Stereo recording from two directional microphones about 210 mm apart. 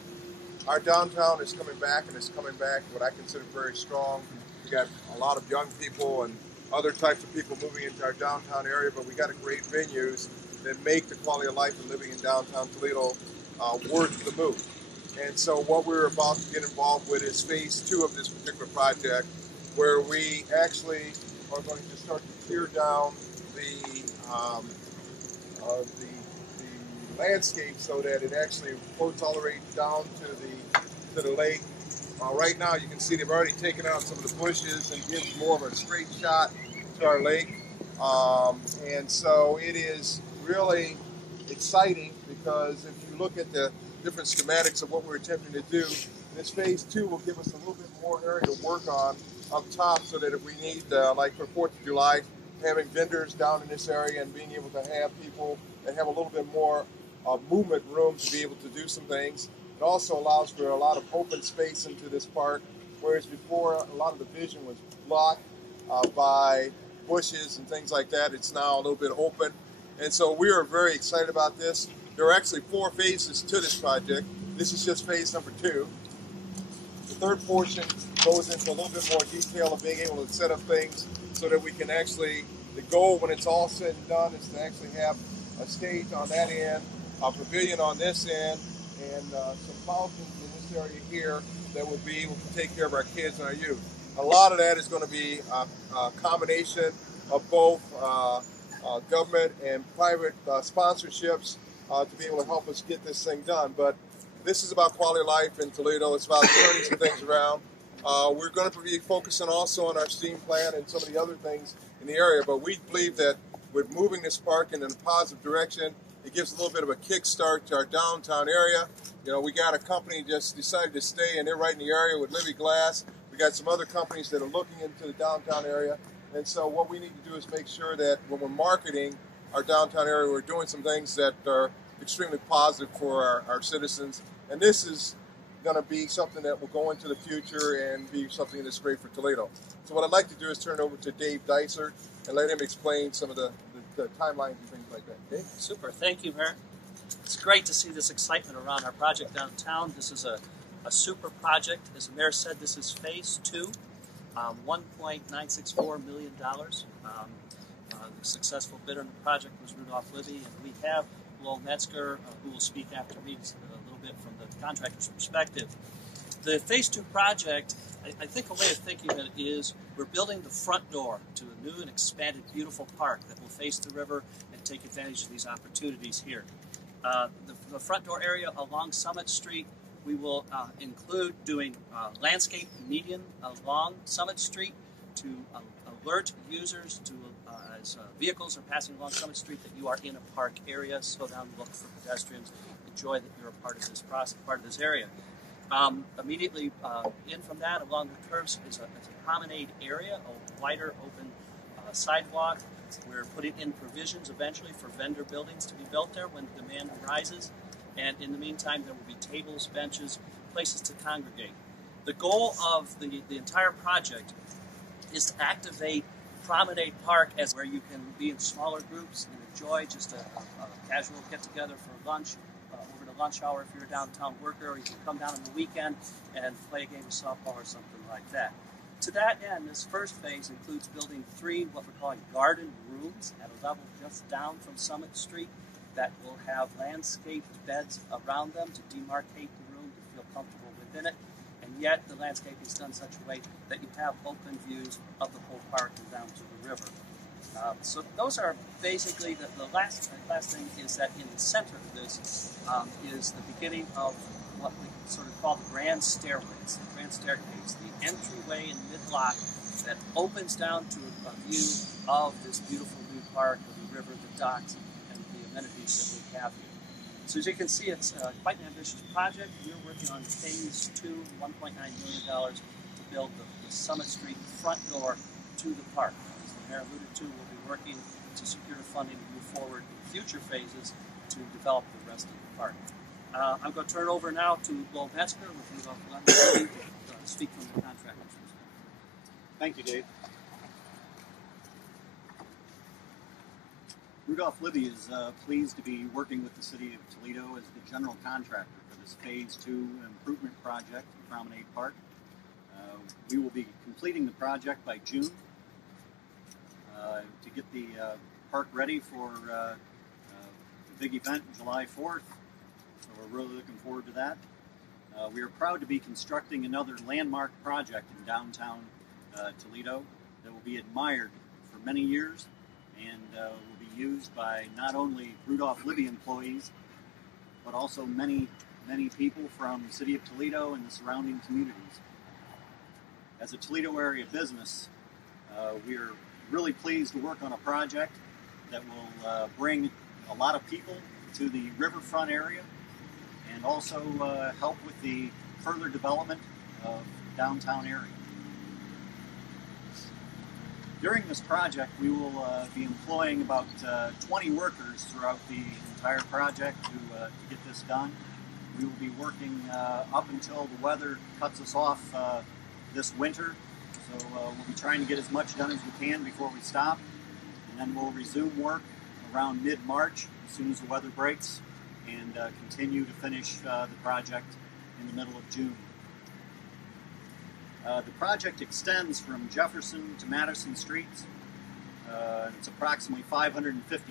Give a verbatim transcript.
Our downtown is coming back, and it's coming back what I consider very strong. We got a lot of young people and other types of people moving into our downtown area, but we got to create venues that make the quality of life of living in downtown Toledo uh, worth the move. And so what we're about to get involved with is phase two of this particular project, where we actually are going to start to tear down the, um, uh, the, the landscape so that it actually floats all the way down to the, to the lake. Uh, right now you can see they've already taken out some of the bushes and gives more of a straight shot to our lake. Um, and so it is really exciting, because if you look at the different schematics of what we're attempting to do, this phase two will give us a little bit more area to work on up top, so that if we need, uh, like for fourth of July, having vendors down in this area and being able to have people that have a little bit more uh, movement room to be able to do some things. It also allows for a lot of open space into this park, whereas before a lot of the vision was blocked uh, by bushes and things like that. It's now a little bit open. And so we are very excited about this. There are actually four phases to this project. This is just phase number two. The third portion goes into a little bit more detail of being able to set up things so that we can actually, the goal when it's all said and done is to actually have a stage on that end, a pavilion on this end, and uh, some fountains in this area here that will be able to take care of our kids and our youth. A lot of that is going to be a, a combination of both uh, uh, government and private uh, sponsorships uh, to be able to help us get this thing done. But this is about quality of life in Toledo. It's about turning some things around. Uh, we're going to be focusing also on our STEAM plan and some of the other things in the area, but we believe that with moving this park in a positive direction, it gives a little bit of a kickstart to our downtown area. You know, we got a company just decided to stay, and they're right in the area with Livy Glass. We got some other companies that are looking into the downtown area, and so what we need to do is make sure that when we're marketing our downtown area, we're doing some things that are extremely positive for our, our citizens. And this is going to be something that will go into the future and be something that's great for Toledo. So what I'd like to do is turn it over to Dave Dysart and let him explain some of the, the, the timelines and things like that. Dave? Super. Thank you, Mayor. It's great to see this excitement around our project downtown. This is a, a super project. As the Mayor said, this is phase two, um, one point nine six four million dollars. Um, uh, the successful bidder in the project was Rudolph Livy, and we have Lowell Metzger, uh, who will speak after me a little bit from the contractor's perspective. The phase two project, I, I think a way of thinking of it is we're building the front door to a new and expanded, beautiful park that will face the river and take advantage of these opportunities here. Uh, the, the front door area along Summit Street, we will uh, include doing uh, landscape median along Summit Street to uh, alert users to uh, as uh, vehicles are passing along Summit Street that you are in a park area. Slow down, look for pedestrians, enjoy that you're a part of this process, part of this area. Um, immediately uh, in from that, along the curves, is a, is a promenade area, a wider open uh, sidewalk. We're putting in provisions eventually for vendor buildings to be built there when demand arises. And in the meantime, there will be tables, benches, places to congregate. The goal of the, the entire project is to activate Promenade Park as where you can be in smaller groups and enjoy just a, a, a casual get-together for lunch, uh, over to lunch hour if you're a downtown worker, or you can come down on the weekend and play a game of softball or something like that. To that end, this first phase includes building three what we're calling garden rooms at a level just down from Summit Street that will have landscaped beds around them to demarcate the room to feel comfortable within it. And yet the landscape is done in such a way that you have open views of the whole park and down to the river. Um, so those are basically, the, the last the last thing is that in the center of this um, is the beginning of what we sort of call the grand stairways, the grand staircase, the entryway in mid-block that opens down to a view of this beautiful new park, of the river, the docks, and the amenities that we have here. So as you can see, it's uh, quite an ambitious project. We're working on phase two, one point nine million dollars to build the, the Summit Street front door to the park. As the mayor alluded to, we'll be working to secure funding to move forward in future phases to develop the rest of the park. Uh, I'm going to turn it over now to Lowell Metzger with Rudolph Lundberg to uh, speak from the contractor's perspective. Thank you, Dave. Rudolph Libby is uh, pleased to be working with the City of Toledo as the general contractor for this Phase two improvement project in Promenade Park. Uh, we will be completing the project by June uh, to get the uh, park ready for uh, uh, the big event July fourth. So we're really looking forward to that. Uh, we are proud to be constructing another landmark project in downtown uh, Toledo that will be admired for many years and uh, will be used by not only Rudolph Libby employees, but also many, many people from the City of Toledo and the surrounding communities. As a Toledo area business, uh, we are really pleased to work on a project that will uh, bring a lot of people to the riverfront area and also uh, help with the further development of downtown area. During this project, we will uh, be employing about uh, twenty workers throughout the entire project to, uh, to get this done. We will be working uh, up until the weather cuts us off uh, this winter, so uh, we'll be trying to get as much done as we can before we stop, and then we'll resume work around mid-March as soon as the weather breaks, and uh, continue to finish uh, the project in the middle of June. Uh, the project extends from Jefferson to Madison Streets. Uh, it's approximately five hundred fifty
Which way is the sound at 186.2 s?
35° left (ahead or behind).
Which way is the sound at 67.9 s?
Centre (ahead or behind).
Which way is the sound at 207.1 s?
Centre (ahead or behind).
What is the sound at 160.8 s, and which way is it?
Speech, 5° left (ahead or behind).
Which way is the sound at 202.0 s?
Centre (ahead or behind).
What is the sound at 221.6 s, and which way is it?
Speech, centre (ahead or behind).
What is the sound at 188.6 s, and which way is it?
Speech, centre (ahead or behind).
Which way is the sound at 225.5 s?
Centre (ahead or behind).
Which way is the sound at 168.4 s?
35° left (ahead or behind).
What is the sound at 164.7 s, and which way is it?
Speech, 5° left (ahead or behind).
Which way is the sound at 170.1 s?
5° left (ahead or behind).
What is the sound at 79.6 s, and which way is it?
Speech, centre (ahead or behind).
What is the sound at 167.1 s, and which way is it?
Speech, 5° left (ahead or behind).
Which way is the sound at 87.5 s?
Centre (ahead or behind).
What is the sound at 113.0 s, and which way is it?
Speech, centre (ahead or behind).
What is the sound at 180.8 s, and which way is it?
Vehicle, centre (ahead or behind).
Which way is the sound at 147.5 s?
Centre (ahead or behind).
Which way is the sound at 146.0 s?
Centre (ahead or behind).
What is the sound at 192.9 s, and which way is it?
Speech, centre (ahead or behind).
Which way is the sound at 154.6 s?
Centre (ahead or behind).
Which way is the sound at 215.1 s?
Centre (ahead or behind).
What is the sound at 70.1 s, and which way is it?
Speech, centre (ahead or behind).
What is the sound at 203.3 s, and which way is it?
Speech, centre (ahead or behind).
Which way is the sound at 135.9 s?
Centre (ahead or behind).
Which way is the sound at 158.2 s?
Centre (ahead or behind).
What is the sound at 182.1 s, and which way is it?
Speech, 5° left (ahead or behind).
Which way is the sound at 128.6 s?
Centre (ahead or behind).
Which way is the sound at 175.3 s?
Centre (ahead or behind).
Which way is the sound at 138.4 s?
Centre (ahead or behind).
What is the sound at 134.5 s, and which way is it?
Speech, centre (ahead or behind).